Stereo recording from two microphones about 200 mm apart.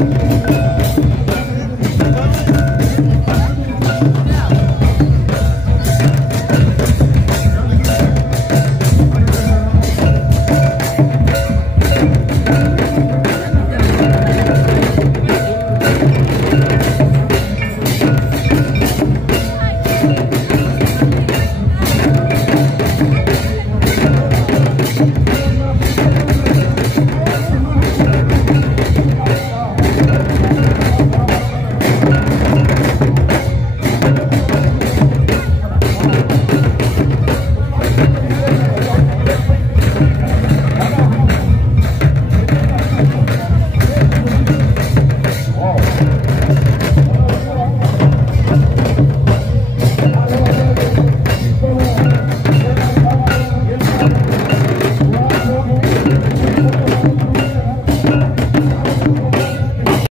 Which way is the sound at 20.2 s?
50° left (ahead or behind).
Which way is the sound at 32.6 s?
50° left (ahead or behind).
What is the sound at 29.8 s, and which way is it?
Music, 55° left (ahead or behind).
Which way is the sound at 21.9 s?
55° left (ahead or behind).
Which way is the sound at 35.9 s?
50° left (ahead or behind).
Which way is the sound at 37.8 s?
55° left (ahead or behind).